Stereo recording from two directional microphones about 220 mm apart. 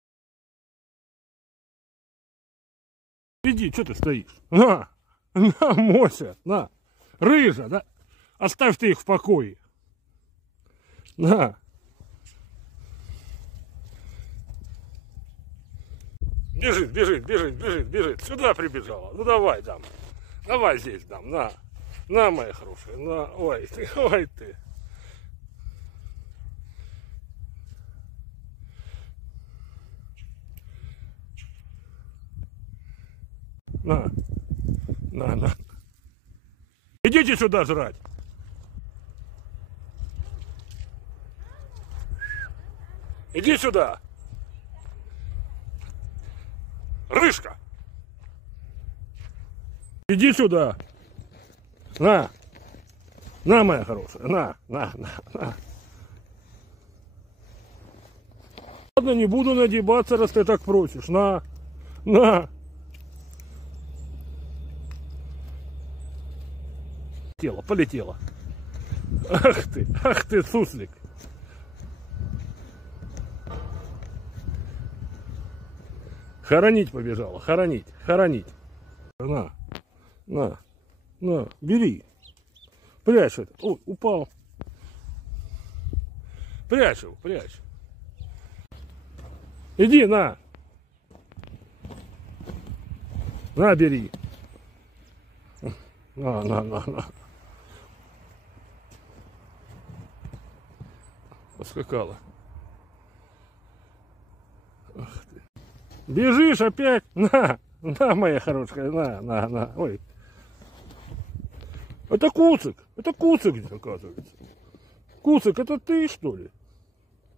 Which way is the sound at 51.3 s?
45° left (ahead or behind).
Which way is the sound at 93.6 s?
15° right (ahead or behind).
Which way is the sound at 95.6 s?
15° right (ahead or behind).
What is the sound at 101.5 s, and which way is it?
Speech, 15° right (ahead or behind).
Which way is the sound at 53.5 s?
15° right (ahead or behind).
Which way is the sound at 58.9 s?
20° right (ahead or behind).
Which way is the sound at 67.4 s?
5° right (ahead or behind).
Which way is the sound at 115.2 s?
15° right (ahead or behind).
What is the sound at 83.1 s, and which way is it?
Speech, 15° right (ahead or behind).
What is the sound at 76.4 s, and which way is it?
Speech, 10° right (ahead or behind).